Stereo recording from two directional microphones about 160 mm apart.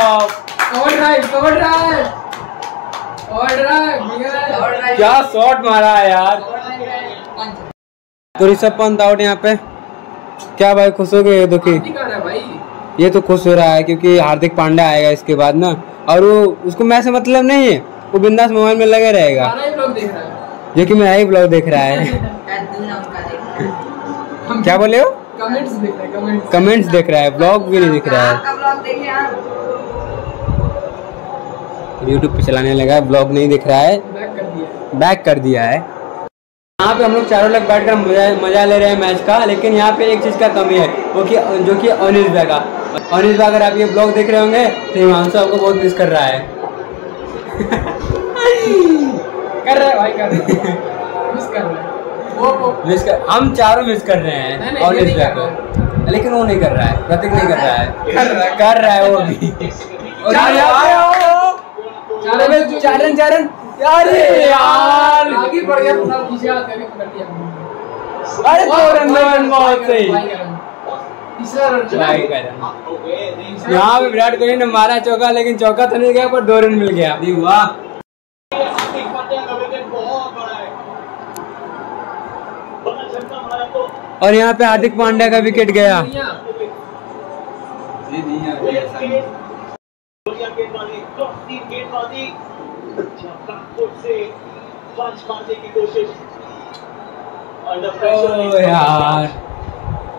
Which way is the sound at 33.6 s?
30° left (ahead or behind).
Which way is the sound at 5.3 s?
5° right (ahead or behind).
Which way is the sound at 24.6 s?
15° left (ahead or behind).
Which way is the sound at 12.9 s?
5° left (ahead or behind).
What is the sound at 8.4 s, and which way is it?
A man's voice, 5° right (ahead or behind).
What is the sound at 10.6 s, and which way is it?
A man's voice, 10° left (ahead or behind).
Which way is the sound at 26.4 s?
15° left (ahead or behind).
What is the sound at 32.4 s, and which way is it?
A man's voice, 15° left (ahead or behind).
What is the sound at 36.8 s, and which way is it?
Speech, 5° right (ahead or behind).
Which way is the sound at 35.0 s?
20° left (ahead or behind).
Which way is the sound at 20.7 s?
5° left (ahead or behind).